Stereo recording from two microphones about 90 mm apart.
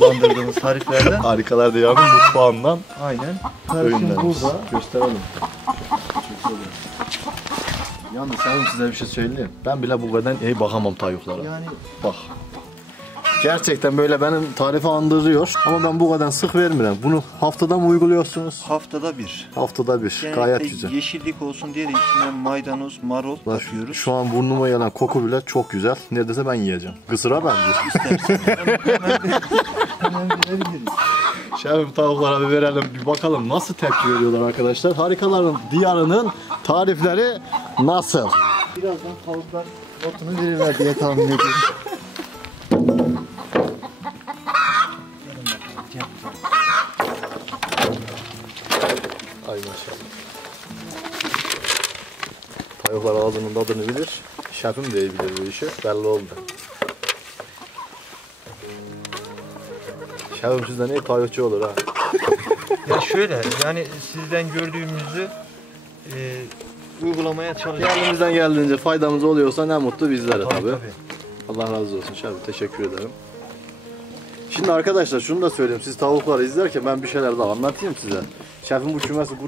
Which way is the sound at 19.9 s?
25° left (ahead or behind).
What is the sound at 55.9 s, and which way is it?
Speech, 20° right (ahead or behind).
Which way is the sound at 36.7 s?
70° left (ahead or behind).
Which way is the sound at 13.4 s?
20° left (ahead or behind).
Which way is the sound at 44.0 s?
10° right (ahead or behind).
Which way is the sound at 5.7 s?
Centre (ahead or behind).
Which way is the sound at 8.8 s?
20° left (ahead or behind).